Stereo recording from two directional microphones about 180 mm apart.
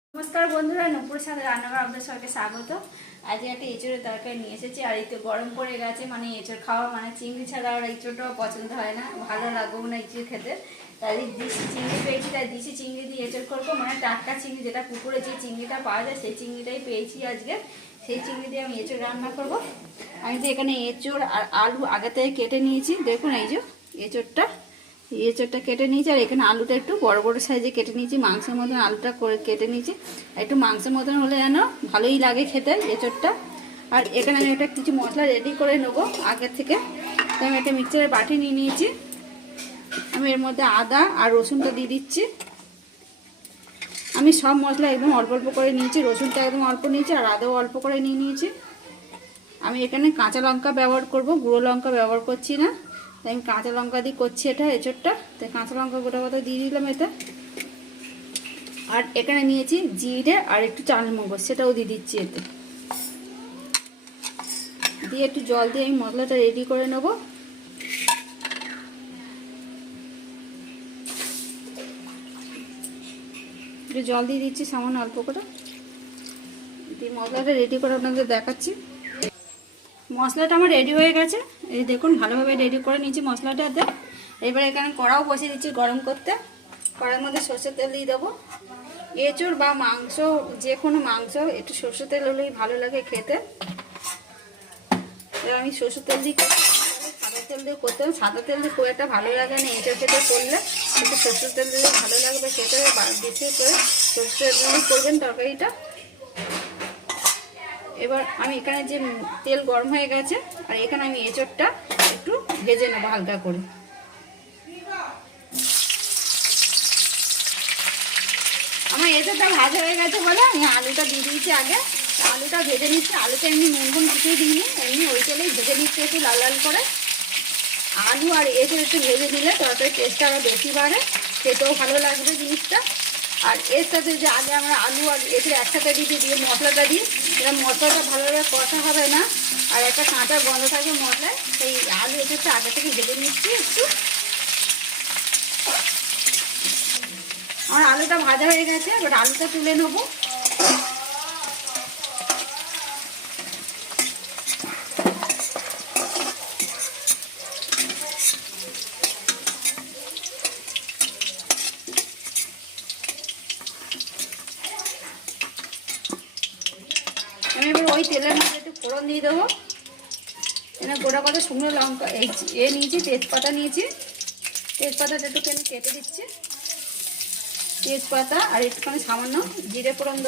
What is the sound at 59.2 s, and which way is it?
A woman's voice, 45° right (ahead or behind).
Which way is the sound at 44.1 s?
35° right (ahead or behind).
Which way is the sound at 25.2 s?
35° right (ahead or behind).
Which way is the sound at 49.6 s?
35° right (ahead or behind).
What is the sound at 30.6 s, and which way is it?
A woman's voice, 40° right (ahead or behind).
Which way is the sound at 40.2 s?
35° right (ahead or behind).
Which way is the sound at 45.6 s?
40° right (ahead or behind).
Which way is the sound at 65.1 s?
40° right (ahead or behind).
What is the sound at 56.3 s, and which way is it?
Speech, 35° right (ahead or behind).